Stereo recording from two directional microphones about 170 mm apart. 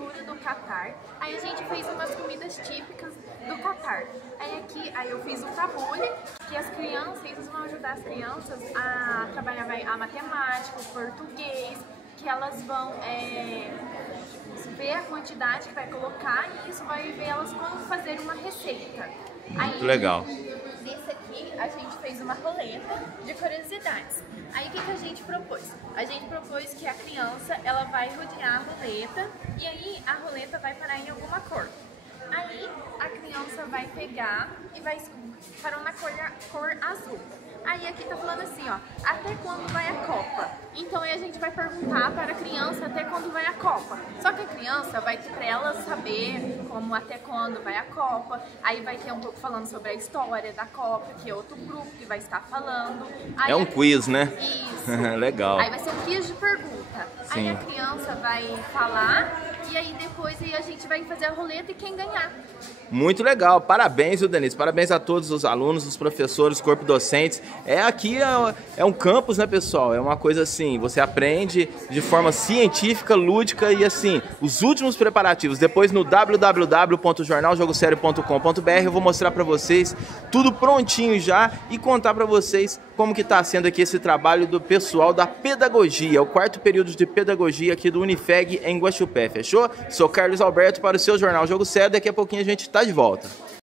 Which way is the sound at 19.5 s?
Centre (ahead or behind).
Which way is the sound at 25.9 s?
40° left (ahead or behind).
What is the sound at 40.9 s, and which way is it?
A woman's voice, 10° left (ahead or behind).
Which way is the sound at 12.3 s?
Centre (ahead or behind).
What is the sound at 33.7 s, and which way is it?
A woman's voice, 10° left (ahead or behind).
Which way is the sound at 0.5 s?
Centre (ahead or behind).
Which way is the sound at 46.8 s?
5° left (ahead or behind).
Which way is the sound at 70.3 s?
Centre (ahead or behind).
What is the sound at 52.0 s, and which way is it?
A man's voice, 5° left (ahead or behind).